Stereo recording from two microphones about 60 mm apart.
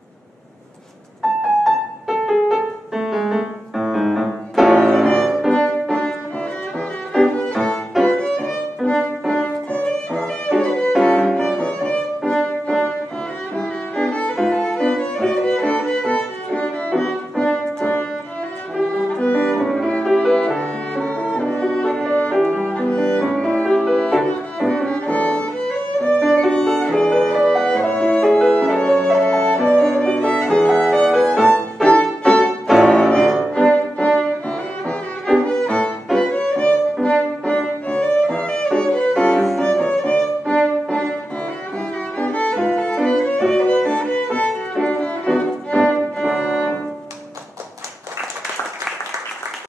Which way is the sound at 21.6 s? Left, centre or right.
Centre.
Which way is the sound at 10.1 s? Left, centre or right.
Centre.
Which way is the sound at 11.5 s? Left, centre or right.
Left.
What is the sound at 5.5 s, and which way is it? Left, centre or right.
Music, centre.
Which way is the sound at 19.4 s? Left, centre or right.
Centre.